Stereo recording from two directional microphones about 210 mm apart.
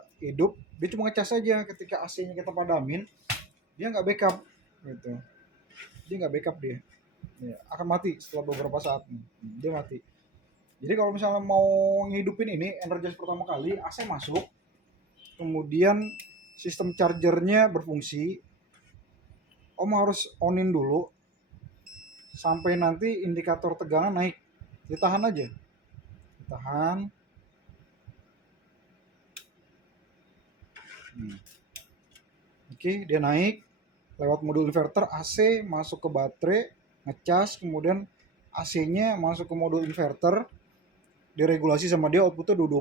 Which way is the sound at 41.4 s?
40° right (ahead or behind).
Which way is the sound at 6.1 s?
45° right (ahead or behind).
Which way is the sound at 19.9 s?
45° right (ahead or behind).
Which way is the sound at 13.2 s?
55° right (ahead or behind).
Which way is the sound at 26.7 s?
45° right (ahead or behind).